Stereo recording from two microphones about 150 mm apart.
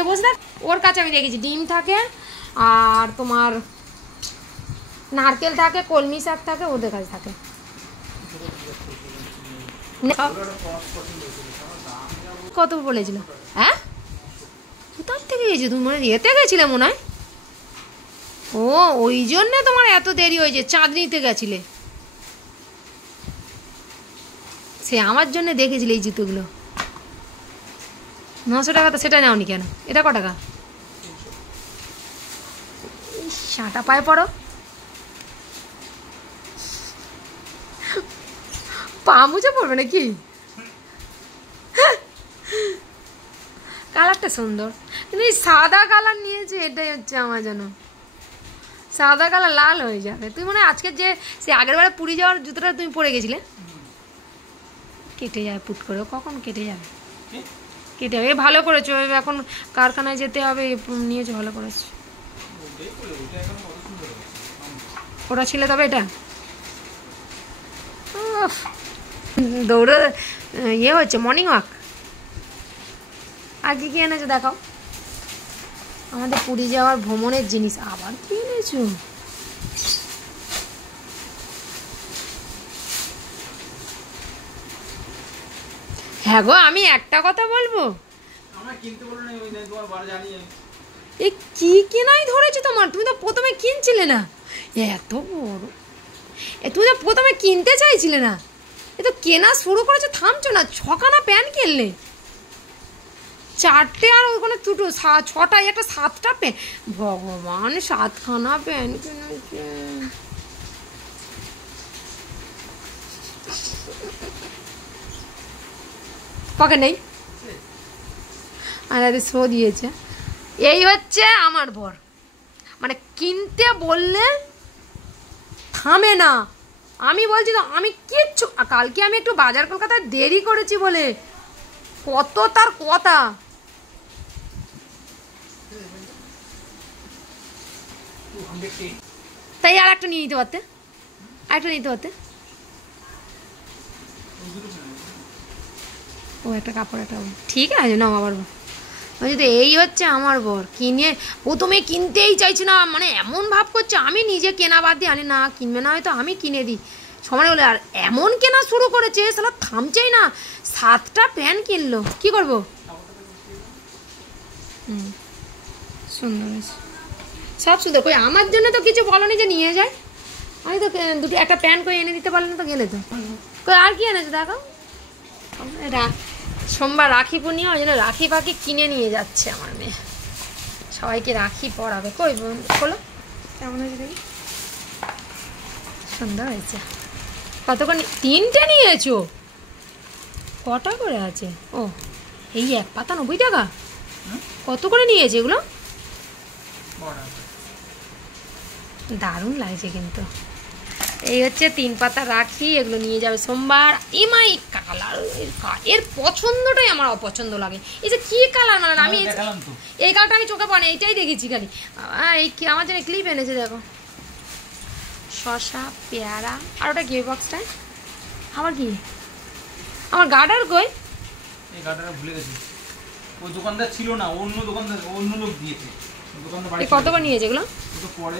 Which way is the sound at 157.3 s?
25° right (ahead or behind).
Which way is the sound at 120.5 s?
5° right (ahead or behind).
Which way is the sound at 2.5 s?
10° left (ahead or behind).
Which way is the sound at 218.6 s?
5° right (ahead or behind).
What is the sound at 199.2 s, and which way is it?
Speech, 20° right (ahead or behind).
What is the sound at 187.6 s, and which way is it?
Speech, 30° right (ahead or behind).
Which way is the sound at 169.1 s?
40° right (ahead or behind).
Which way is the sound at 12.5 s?
35° right (ahead or behind).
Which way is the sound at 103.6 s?
40° right (ahead or behind).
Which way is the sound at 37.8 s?
25° right (ahead or behind).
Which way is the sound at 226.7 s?
35° right (ahead or behind).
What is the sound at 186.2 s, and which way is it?
Speech, 20° right (ahead or behind).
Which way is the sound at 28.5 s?
40° right (ahead or behind).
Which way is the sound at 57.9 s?
45° right (ahead or behind).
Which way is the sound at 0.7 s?
25° right (ahead or behind).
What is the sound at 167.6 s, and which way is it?
A woman's voice, 75° right (ahead or behind).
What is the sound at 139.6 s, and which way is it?
A woman's voice, 45° right (ahead or behind).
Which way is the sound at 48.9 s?
25° right (ahead or behind).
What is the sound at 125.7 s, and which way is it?
A woman's voice, 20° right (ahead or behind).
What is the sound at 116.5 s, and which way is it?
Speech, 25° right (ahead or behind).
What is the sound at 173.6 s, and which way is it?
A woman's voice, 10° right (ahead or behind).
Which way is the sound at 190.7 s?
30° right (ahead or behind).